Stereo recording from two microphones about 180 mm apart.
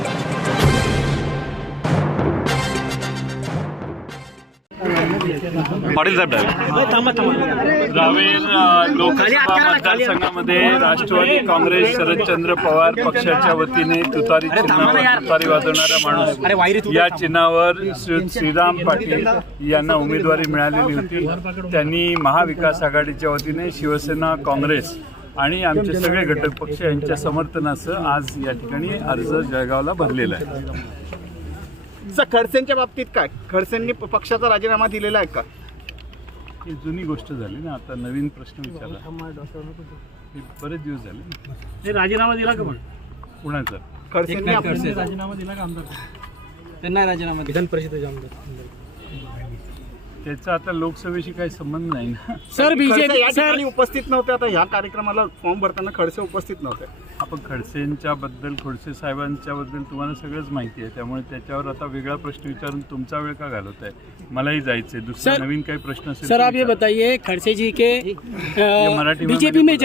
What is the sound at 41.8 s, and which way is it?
Speech, 70° right (ahead or behind).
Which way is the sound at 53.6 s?
35° right (ahead or behind).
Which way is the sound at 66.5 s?
40° left (ahead or behind).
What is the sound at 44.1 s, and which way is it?
Speech, 35° right (ahead or behind).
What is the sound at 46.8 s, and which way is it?
Speech, 70° right (ahead or behind).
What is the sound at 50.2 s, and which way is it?
Speech, 5° left (ahead or behind).